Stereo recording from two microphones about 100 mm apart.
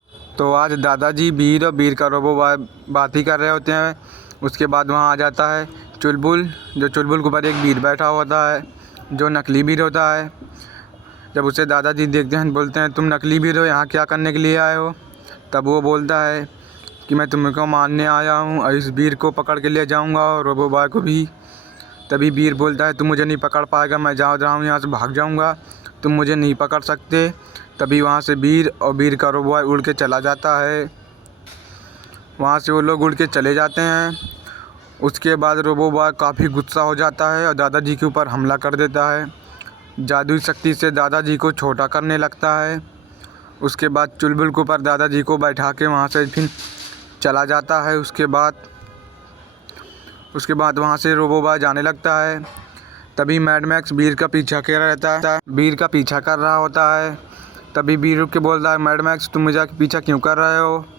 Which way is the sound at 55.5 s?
55° right (ahead or behind).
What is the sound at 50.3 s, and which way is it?
A man's voice, 40° right (ahead or behind).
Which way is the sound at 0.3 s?
55° right (ahead or behind).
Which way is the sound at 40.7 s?
40° right (ahead or behind).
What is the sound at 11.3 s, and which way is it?
Speech, 40° right (ahead or behind).